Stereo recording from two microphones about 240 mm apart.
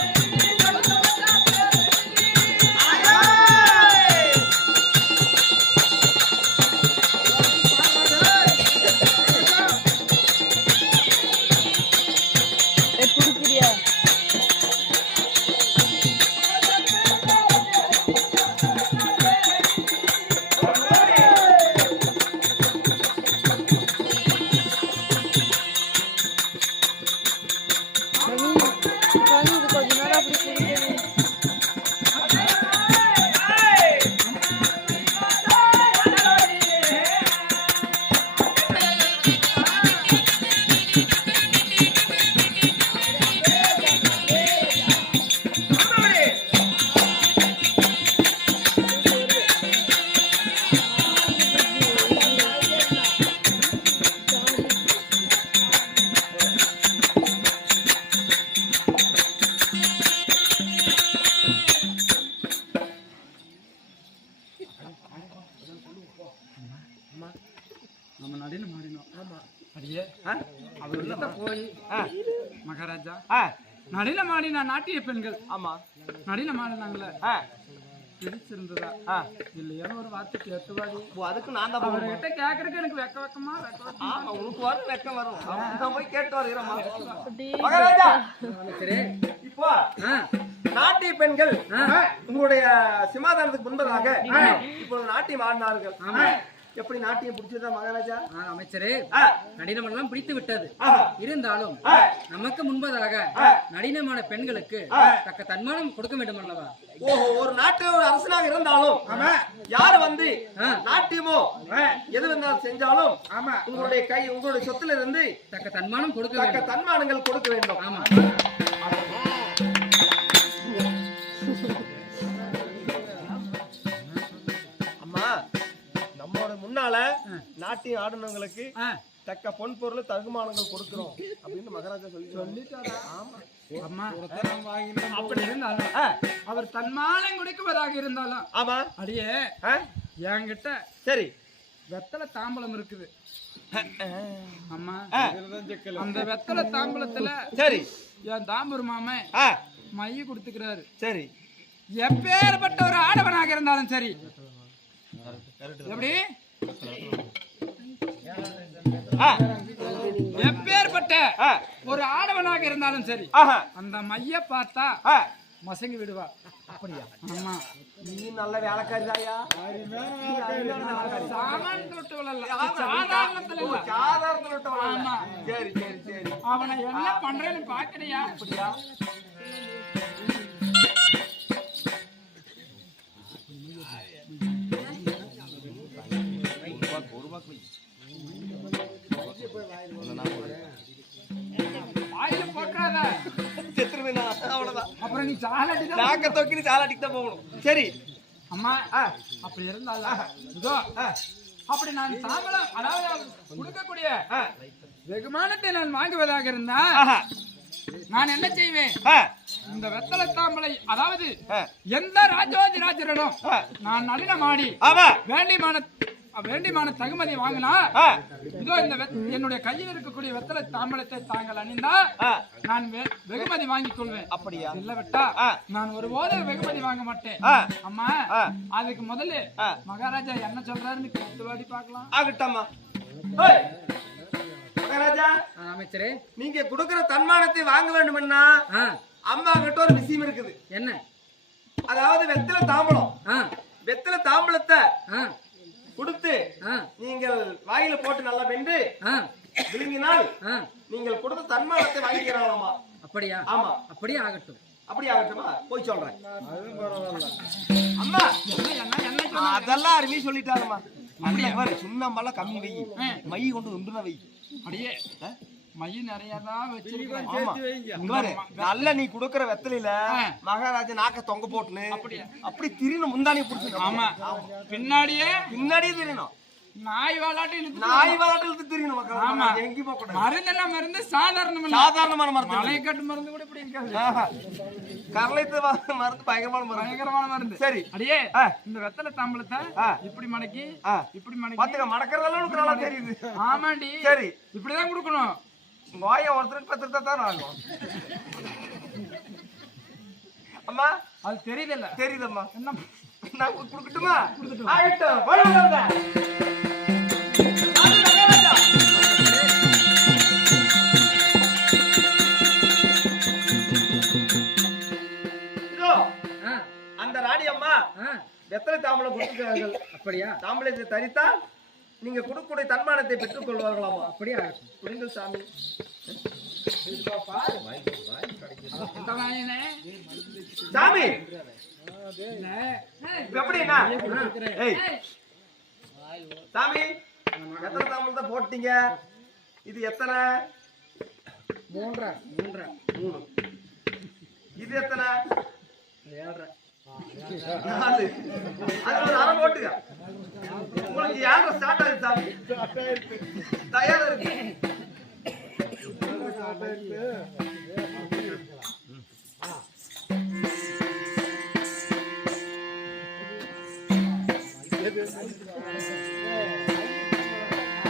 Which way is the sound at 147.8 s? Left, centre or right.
Right.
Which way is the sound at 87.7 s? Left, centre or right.
Centre.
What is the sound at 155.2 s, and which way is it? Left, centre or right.
Speech, centre.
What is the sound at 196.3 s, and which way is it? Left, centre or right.
A man's voice, centre.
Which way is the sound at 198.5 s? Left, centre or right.
Centre.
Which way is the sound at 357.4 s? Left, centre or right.
Centre.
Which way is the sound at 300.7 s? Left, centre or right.
Centre.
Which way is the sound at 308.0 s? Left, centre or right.
Centre.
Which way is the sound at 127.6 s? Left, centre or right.
Centre.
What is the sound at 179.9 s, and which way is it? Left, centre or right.
Music, centre.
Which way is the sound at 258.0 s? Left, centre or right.
Centre.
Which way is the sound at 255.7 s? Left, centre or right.
Centre.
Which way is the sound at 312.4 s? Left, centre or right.
Centre.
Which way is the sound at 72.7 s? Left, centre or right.
Centre.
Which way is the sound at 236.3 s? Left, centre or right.
Centre.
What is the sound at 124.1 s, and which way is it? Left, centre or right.
Music, centre.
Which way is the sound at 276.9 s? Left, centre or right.
Centre.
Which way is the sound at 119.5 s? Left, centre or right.
Centre.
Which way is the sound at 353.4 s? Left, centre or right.
Centre.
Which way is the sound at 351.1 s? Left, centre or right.
Centre.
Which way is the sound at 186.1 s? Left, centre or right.
Centre.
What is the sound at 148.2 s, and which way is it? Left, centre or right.
A man's voice, centre.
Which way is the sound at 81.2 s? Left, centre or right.
Centre.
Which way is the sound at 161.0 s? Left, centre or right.
Centre.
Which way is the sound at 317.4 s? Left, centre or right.
Centre.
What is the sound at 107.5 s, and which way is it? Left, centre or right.
A woman's voice, right.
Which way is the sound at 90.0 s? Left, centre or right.
Centre.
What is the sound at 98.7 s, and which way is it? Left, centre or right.
A man's voice, centre.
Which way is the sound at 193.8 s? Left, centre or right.
Centre.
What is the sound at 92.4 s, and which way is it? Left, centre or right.
A man's voice, centre.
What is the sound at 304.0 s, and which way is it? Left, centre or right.
Speech, centre.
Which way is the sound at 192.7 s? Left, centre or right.
Centre.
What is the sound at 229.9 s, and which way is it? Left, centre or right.
A man's voice, centre.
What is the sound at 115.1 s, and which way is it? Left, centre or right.
Speech, centre.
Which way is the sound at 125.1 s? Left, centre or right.
Centre.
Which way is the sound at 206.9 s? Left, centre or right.
Centre.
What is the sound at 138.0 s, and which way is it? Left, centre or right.
A man's voice, centre.